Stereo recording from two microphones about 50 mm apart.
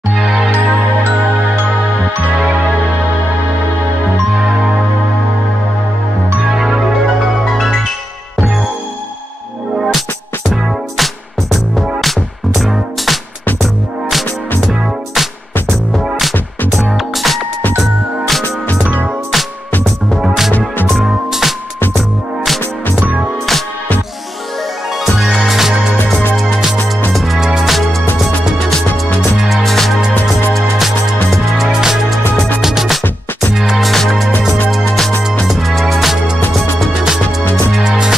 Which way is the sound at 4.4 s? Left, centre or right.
Centre.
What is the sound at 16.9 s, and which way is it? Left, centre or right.
Music, centre.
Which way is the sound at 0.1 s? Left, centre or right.
Centre.